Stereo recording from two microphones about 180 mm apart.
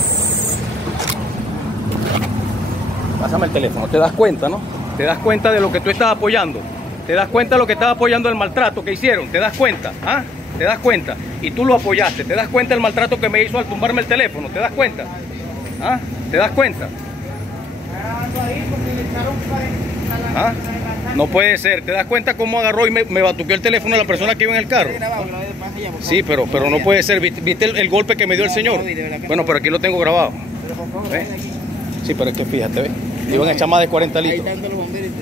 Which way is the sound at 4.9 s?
10° right (ahead or behind).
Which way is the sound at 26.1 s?
25° right (ahead or behind).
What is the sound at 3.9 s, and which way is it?
A man's voice, 5° left (ahead or behind).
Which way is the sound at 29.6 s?
20° right (ahead or behind).